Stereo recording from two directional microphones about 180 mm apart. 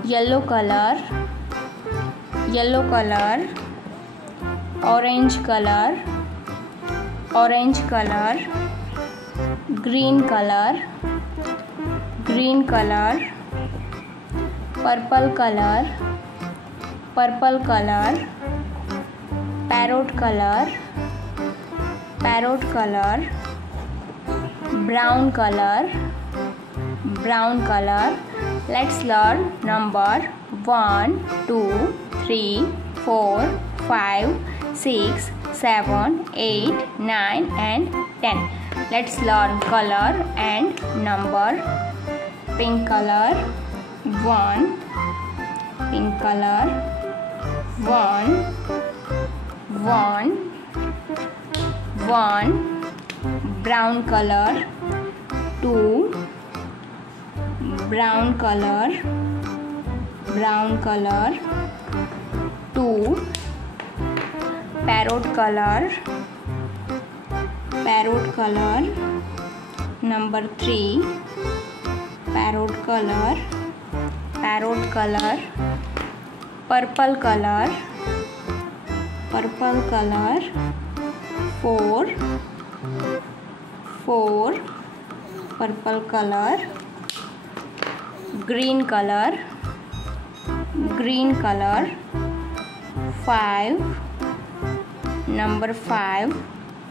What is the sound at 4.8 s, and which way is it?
A woman's voice, 25° left (ahead or behind).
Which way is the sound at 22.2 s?
20° left (ahead or behind).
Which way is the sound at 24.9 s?
20° left (ahead or behind).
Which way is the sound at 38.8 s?
5° left (ahead or behind).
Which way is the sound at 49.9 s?
20° left (ahead or behind).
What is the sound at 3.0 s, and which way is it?
Speech, 15° left (ahead or behind).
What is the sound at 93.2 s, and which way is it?
Speech, 5° left (ahead or behind).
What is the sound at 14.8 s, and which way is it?
A woman's voice, 20° left (ahead or behind).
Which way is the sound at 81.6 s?
35° left (ahead or behind).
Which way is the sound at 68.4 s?
35° left (ahead or behind).